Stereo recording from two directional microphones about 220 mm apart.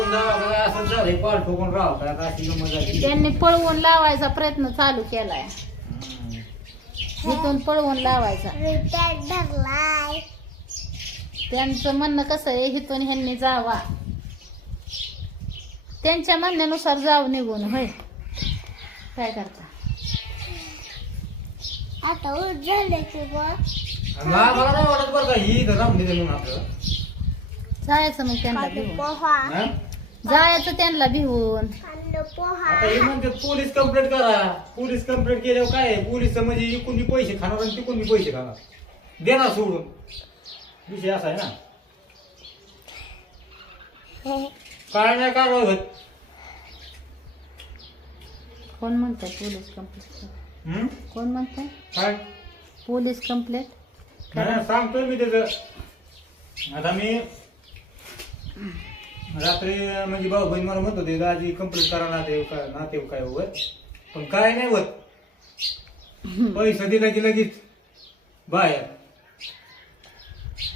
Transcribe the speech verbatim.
त्यांनी पळवून लावायचा प्रयत्न चालू केलाय, इथून पळवून लावायचा. त्यांचं म्हणणं कसं आहे, इथून ह्यांनी जावा, त्यांच्या म्हणण्यानुसार जाव निघून. होय, काय करता आता? उठ झाले की जायचं मग त्यांना भिवून, जायचं त्यांना भिवून. पोलीस कंप्लेंट करा. पोलीस कंप्लेंट केल्यावर काय, पोलीस म्हणजे इकून बी पैसे खाणार आणि तिकून बी पैसे खाणार, देणार सोडून. विषय असा आहे ना. काय नाही कारवाई होत. कोण म्हणतात पोलीस कंप्लेंट? कोण म्हणतात काय पोलीस कंप्लेंट? सांगतोय मी त्याच. आता मी रात्री म्हणजे भाऊ बहीण मला म्हणत होते दाजी कंप्लेंट करा नाते काय नाते काय होत, पण काय नाही होत. पैसा दिला की लगेच बाहेर.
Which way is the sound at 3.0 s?
15° right (ahead or behind).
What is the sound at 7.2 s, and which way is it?
A child's voice, 15° right (ahead or behind).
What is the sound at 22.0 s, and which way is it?
A child's voice, 20° right (ahead or behind).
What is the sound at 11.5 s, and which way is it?
A child's voice, 15° right (ahead or behind).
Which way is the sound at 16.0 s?
15° right (ahead or behind).